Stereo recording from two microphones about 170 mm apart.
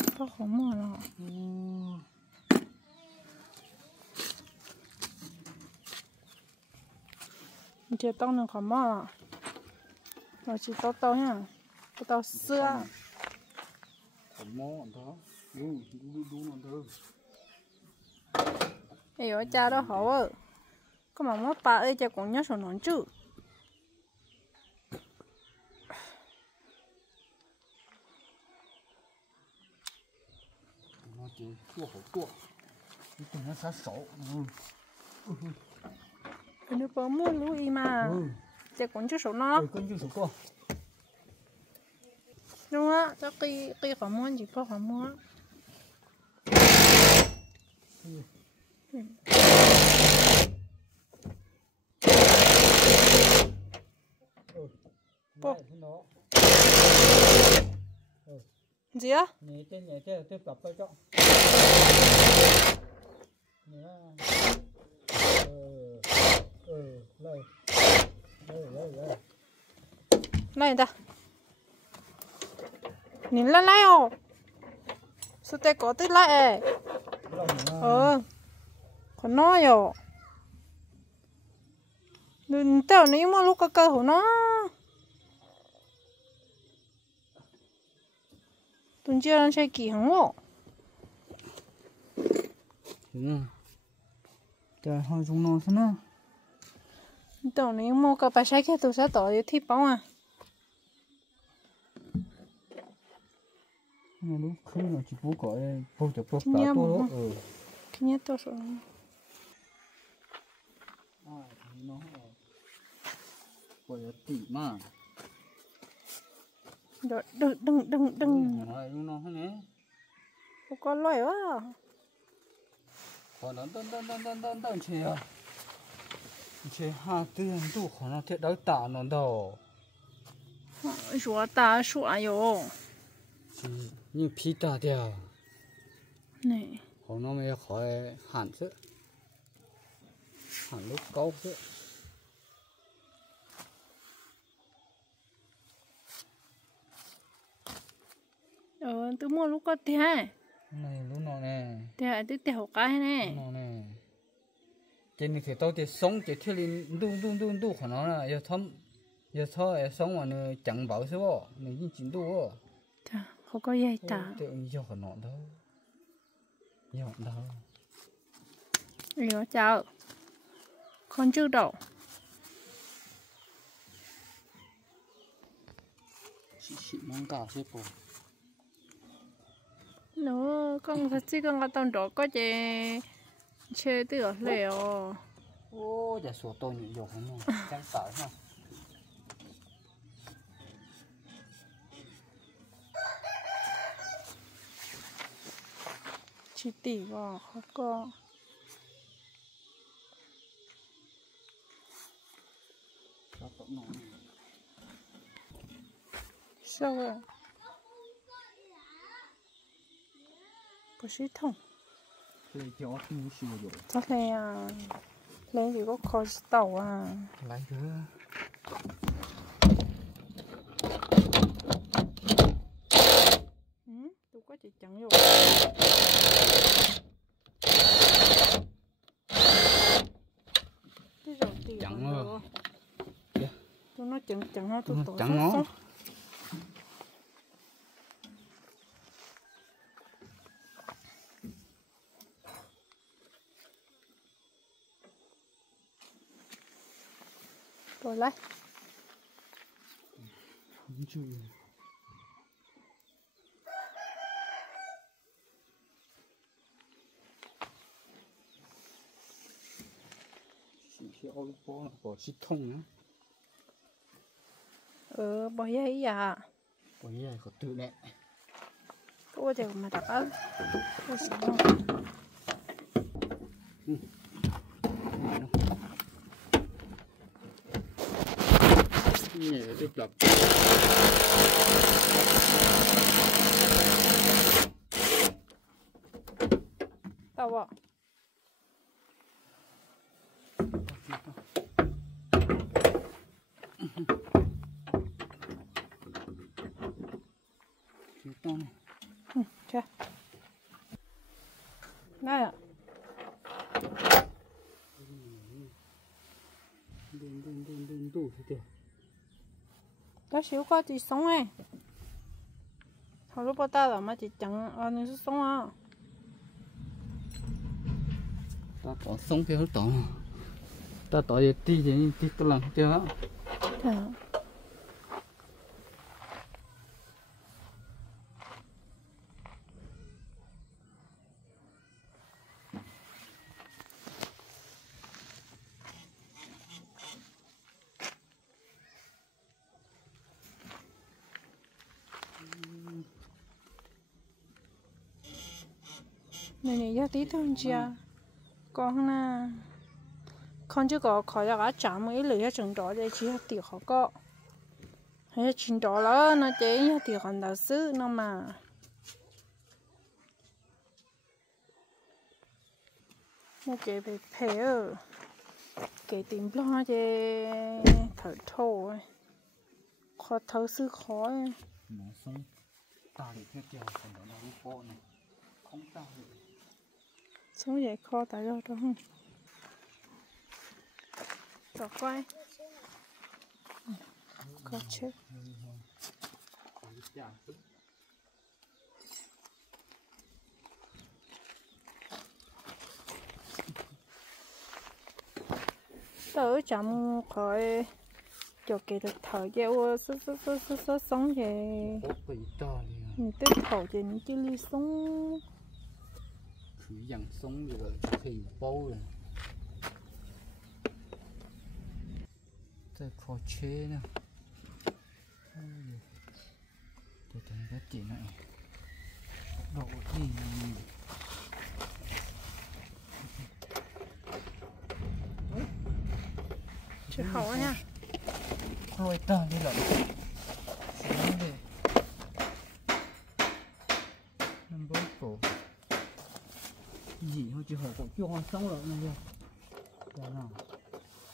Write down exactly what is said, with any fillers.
ก็ของหม้อเนาะมันจะต้องหนึ่งของหม้อเราchỉ tao tao nha tao xưaของหม้อđóดูดูดูnó thôi ê ở cha đó hổ ơi có mà mất ba ơi cha cũng nhớ sổ nón chứ nó chỉ tua hổ tua cái con nó sát sổ nó có mua lúa y mà cha cũng chưa sổ nó con chưa sổ con đúng á chắc cái cái khó mua chỉ có khó mua Bố. Gì á? Nhảy trên nhảy trên tiếp tập tới chỗ. Ờ ờ đây. Đây đây đây. Này ta. Nhìn lên lại ô. Sao tay có tích lại? Ờ. Còn nói rồi. Đừng tao nếu mà lúc cơ cơ của nó. Tuần chưa ăn chơi kỳ hứng hộ. Đúng trời hơi dùng nó xem nào. Tao nếu mua cái bài sách kia tôi sẽ tỏ cho thịt bóng à. Mà lúc khi nó chỉ bố gọi bố cho bố tả bố đó. Ừ. Khi nhé tôi sợ. À thì nó gọi là tỉ mà. Đừng đừng đừng đừng đừng nó không có loại quá còn nó tân tân tân tân tân tân chơi à chơi hai tiền đủ khó nó thiệt đói tả nó đâu số tả số ayo như phi tả theo này khó nó mới khỏi hẳn chứ hẳn lúc câu chứ ờ tôi mua lúc có thế này lúc nào nè thế tôi tiểu cái này nào nè trên này thì tôi thì sống chỉ theo lên đu đu đu đu của nó là giờ thấm giờ thôi sống mà nó chẳng bảo chứ bộ mình chỉ chín đu à không có dây tả tự giờ của nó đâu giờ đâu giờ chào con chưa đậu chị chị mang cả xếp bộ nó con thật sự con cái tông đó có chơi chơi được liệu ô giờ số tôi nhiều nhiều hơn không chẳng sợ ha chỉ tỉ vào không có sao vậy不是痛，昨天啊，你如果考试到啊，来个，嗯，都怪只酱油，这肉地酱了，都那酱酱啊，都都。 Rồi lấy. Bỏ bỏ xịt thông nữa. Ừ, bỏ dây à? Bỏ dây có tự nè. Ôi trời mà đập ớt. Ôi sao không? Ừ. Nhẹ tiếp đập. Tao bỏ. Ừ, chưa. Đây ạ. Đó xíu qua thì sống ấy. Hồi lúc bắt ta là mà chỉ chẳng ở nơi sẽ sống à. Ta có sống theo tỏ. Ta tỏ về tí thì tí tôi làm theo á. Dạ. Này này giá tí thôi chị à. Con na con chưa có khỏi ra cả chạm mấy lưỡi chừng đó để chỉ tiệt họ có hay chừng đó là nó chế tiệt còn đào sứ nó mà nó chế về phê ở cái tìm lo chế thở thô khó thở sứ khó nó sống ta để theo kiểu còn đó nó khó này không ta sống vậy khó tại đâu đó không đỏ quay có chết tớ chậm khỏi cho cái được thở dạo sơ sơ sơ sơ sơ sống về mình tiếp thở về những chứ ly sống cứ dần sống rồi thì bao rồi khó chế nè để thành cái chuyện này độ gì chứ hậu nha lôi ta đi lận để năm bốn cổ gì thôi chứ hậu cổ chưa hoàn sống rồi này giờ nào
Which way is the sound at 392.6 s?
40° left (ahead or behind).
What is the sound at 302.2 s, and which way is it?
Speech, 15° left (ahead or behind).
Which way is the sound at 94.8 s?
5° right (ahead or behind).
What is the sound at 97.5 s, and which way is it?
Speech, 15° left (ahead or behind).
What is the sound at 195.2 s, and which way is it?
Walk, 10° left (ahead or behind).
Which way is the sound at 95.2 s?
20° left (ahead or behind).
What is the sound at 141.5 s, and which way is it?
Snake, 30° right (ahead or behind).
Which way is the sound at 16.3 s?
Centre (ahead or behind).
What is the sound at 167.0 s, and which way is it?
Speech, 5° left (ahead or behind).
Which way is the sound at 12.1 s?
25° left (ahead or behind).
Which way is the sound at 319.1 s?
40° left (ahead or behind).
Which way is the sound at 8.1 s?
5° right (ahead or behind).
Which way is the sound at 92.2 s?
55° right (ahead or behind).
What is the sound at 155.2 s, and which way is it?
Speech, 35° left (ahead or behind).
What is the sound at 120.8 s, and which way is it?
Speech, 15° left (ahead or behind).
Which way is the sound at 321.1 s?
40° left (ahead or behind).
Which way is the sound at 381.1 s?
10° left (ahead or behind).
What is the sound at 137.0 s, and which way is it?
Speech, 30° left (ahead or behind).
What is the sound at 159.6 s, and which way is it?
Speech, 25° left (ahead or behind).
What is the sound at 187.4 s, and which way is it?
Speech, 10° right (ahead or behind).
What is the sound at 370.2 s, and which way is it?
Speech, 25° left (ahead or behind).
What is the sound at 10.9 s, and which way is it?
Speech, 15° left (ahead or behind).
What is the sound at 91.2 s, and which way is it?
Vehicle, 40° right (ahead or behind).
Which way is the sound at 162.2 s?
Centre (ahead or behind).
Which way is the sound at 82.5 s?
10° left (ahead or behind).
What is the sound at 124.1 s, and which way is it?
Speech, 15° left (ahead or behind).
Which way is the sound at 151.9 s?
5° left (ahead or behind).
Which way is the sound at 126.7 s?
15° left (ahead or behind).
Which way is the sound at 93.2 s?
50° right (ahead or behind).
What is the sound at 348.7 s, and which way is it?
A woman's voice, 5° left (ahead or behind).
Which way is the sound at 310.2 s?
20° left (ahead or behind).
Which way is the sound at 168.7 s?
10° left (ahead or behind).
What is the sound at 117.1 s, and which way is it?
Speech, 20° left (ahead or behind).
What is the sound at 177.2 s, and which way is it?
Speech, 10° right (ahead or behind).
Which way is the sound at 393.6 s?
40° left (ahead or behind).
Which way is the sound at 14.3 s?
5° left (ahead or behind).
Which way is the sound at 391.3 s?
50° left (ahead or behind).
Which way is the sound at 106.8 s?
10° right (ahead or behind).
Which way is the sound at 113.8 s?
Centre (ahead or behind).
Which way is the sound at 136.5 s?
5° left (ahead or behind).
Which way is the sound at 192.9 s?
90° left.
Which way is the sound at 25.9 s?
10° left (ahead or behind).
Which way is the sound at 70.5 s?
10° left (ahead or behind).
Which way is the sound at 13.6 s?
10° right (ahead or behind).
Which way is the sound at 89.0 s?
15° left (ahead or behind).